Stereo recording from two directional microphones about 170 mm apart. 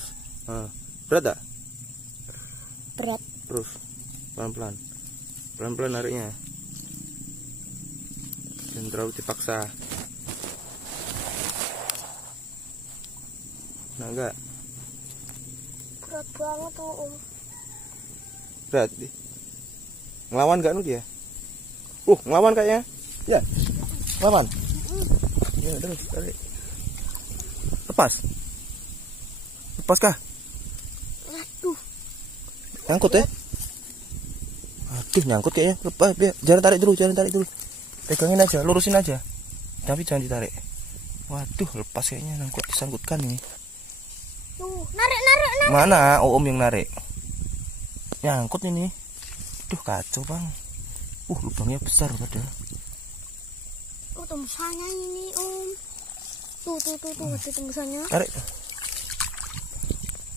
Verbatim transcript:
Uh, berat tak? Berat. Terus pelan-pelan, pelan-pelan nariknya, jangan terlalu dipaksa. Nah enggak? Berat banget tuh Om. Berat deh. Ngelawan enggak nu dia? Uh, ngelawan kayaknya. Ya, ngelawan. Ya, terus tarik. Lepas. Lepas kah? Aduh. Nyangkut ya? Aduh, nyangkut kayaknya. Lepas, biar. Jangan tarik dulu, jangan tarik dulu. Pegangin aja, lurusin aja. Tapi jangan ditarik. Waduh, lepas kayaknya, nyangkut, disangkutkan ini. Tuh, narik, narik, narik. Mana? Oh, Om yang narik. Nyangkut ini. Duh, kacau bang. Uh, lubangnya besar padahal. Oh, tembusanya ini Om. Tuh, tuh, tuh, tuh, ada tembusannya. Tarik.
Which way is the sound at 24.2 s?
35° right (ahead or behind).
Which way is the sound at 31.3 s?
25° left (ahead or behind).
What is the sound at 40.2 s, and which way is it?
Speech, centre (ahead or behind).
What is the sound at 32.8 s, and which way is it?
Speech, 25° right (ahead or behind).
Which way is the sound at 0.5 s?
5° right (ahead or behind).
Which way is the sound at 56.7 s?
15° left (ahead or behind).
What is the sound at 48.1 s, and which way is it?
Speech, 10° right (ahead or behind).